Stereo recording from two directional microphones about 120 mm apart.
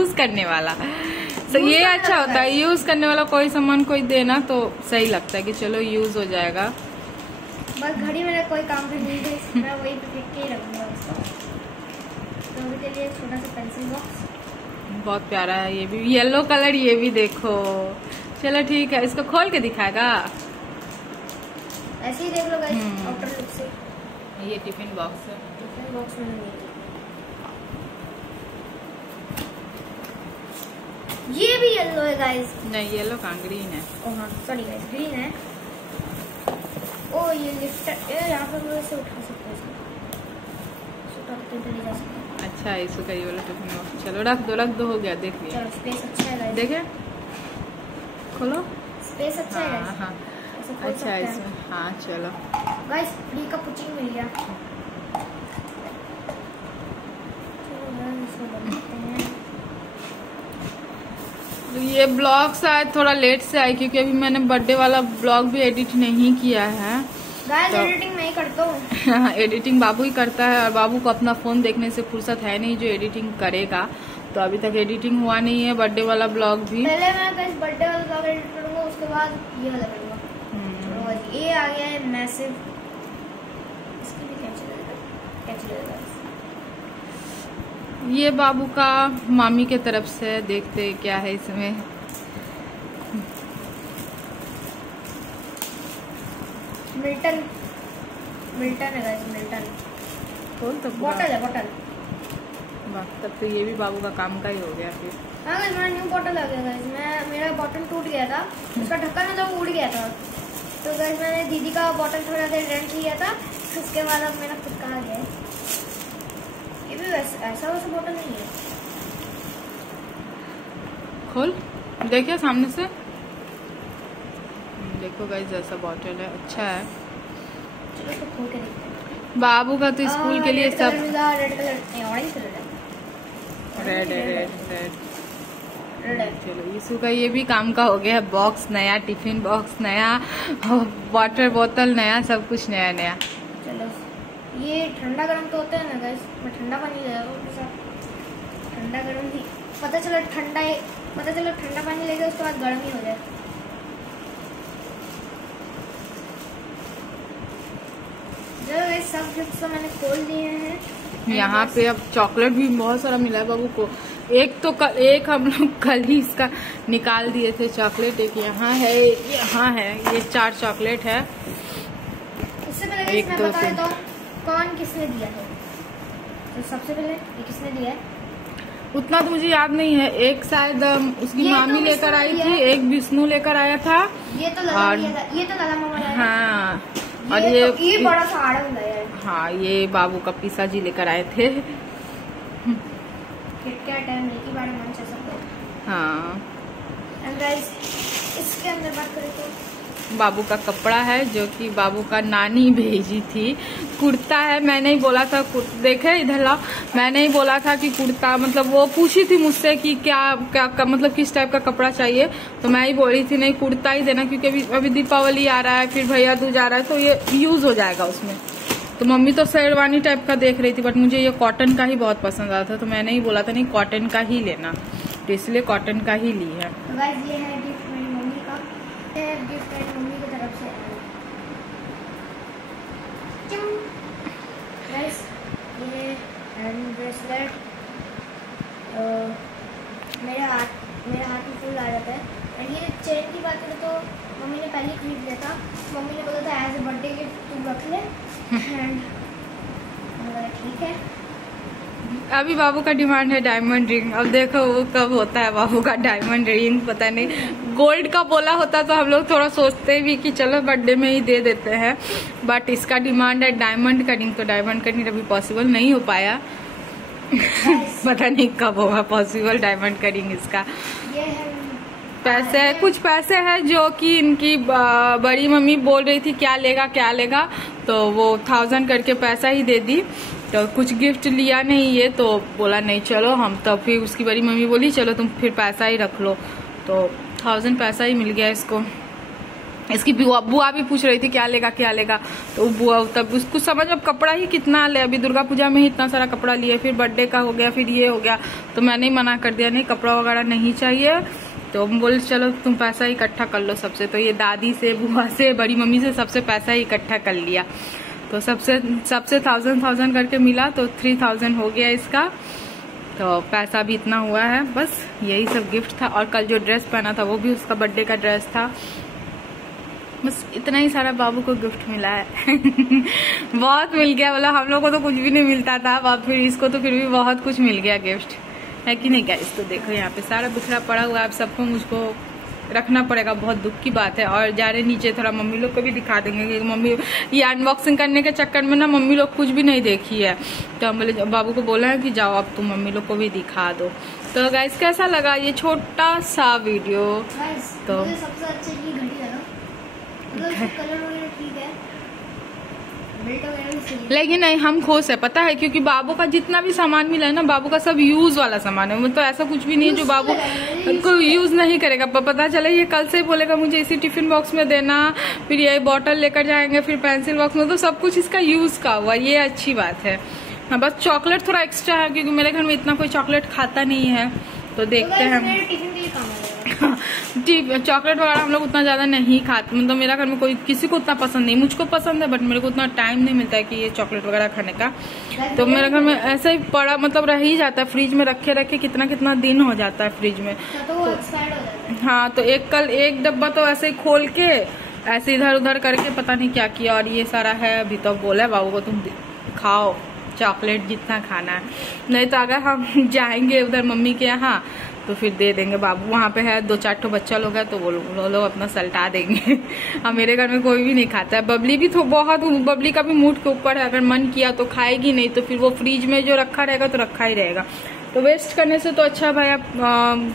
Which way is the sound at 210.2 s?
Centre (ahead or behind).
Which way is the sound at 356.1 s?
15° right (ahead or behind).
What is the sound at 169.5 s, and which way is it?
Speech, 15° right (ahead or behind).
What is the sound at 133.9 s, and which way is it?
Speech, 25° left (ahead or behind).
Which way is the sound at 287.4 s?
Centre (ahead or behind).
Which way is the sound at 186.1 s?
5° right (ahead or behind).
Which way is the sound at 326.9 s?
15° left (ahead or behind).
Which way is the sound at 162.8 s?
30° right (ahead or behind).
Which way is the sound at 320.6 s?
5° left (ahead or behind).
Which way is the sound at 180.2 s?
25° right (ahead or behind).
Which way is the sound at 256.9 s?
5° right (ahead or behind).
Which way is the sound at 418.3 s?
35° left (ahead or behind).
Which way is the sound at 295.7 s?
30° left (ahead or behind).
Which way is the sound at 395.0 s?
10° left (ahead or behind).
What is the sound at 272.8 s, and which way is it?
A man's voice, 20° left (ahead or behind).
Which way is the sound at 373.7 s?
Centre (ahead or behind).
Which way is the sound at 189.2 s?
Centre (ahead or behind).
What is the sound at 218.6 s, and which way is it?
A woman's voice, centre (ahead or behind).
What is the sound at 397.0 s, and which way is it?
Speech, 15° left (ahead or behind).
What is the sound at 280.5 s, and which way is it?
A woman's voice, 10° right (ahead or behind).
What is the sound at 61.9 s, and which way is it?
A woman's voice, centre (ahead or behind).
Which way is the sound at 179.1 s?
20° right (ahead or behind).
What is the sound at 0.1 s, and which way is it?
A woman's voice, centre (ahead or behind).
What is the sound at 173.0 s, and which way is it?
A woman's voice, centre (ahead or behind).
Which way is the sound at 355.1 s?
Centre (ahead or behind).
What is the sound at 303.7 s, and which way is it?
Speech, 10° left (ahead or behind).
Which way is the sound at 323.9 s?
5° left (ahead or behind).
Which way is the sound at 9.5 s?
5° right (ahead or behind).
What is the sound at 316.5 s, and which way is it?
A woman's voice, 20° left (ahead or behind).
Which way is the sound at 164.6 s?
Centre (ahead or behind).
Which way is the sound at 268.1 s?
Centre (ahead or behind).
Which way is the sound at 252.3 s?
Centre (ahead or behind).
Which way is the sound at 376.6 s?
15° left (ahead or behind).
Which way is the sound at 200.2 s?
Centre (ahead or behind).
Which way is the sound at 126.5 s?
Centre (ahead or behind).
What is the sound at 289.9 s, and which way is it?
A woman's voice, centre (ahead or behind).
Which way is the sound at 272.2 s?
5° left (ahead or behind).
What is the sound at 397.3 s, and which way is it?
Speech, 5° left (ahead or behind).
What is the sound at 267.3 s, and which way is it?
Speech, 25° right (ahead or behind).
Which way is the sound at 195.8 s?
Centre (ahead or behind).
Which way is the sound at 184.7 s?
Centre (ahead or behind).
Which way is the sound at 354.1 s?
Centre (ahead or behind).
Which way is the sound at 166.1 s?
15° left (ahead or behind).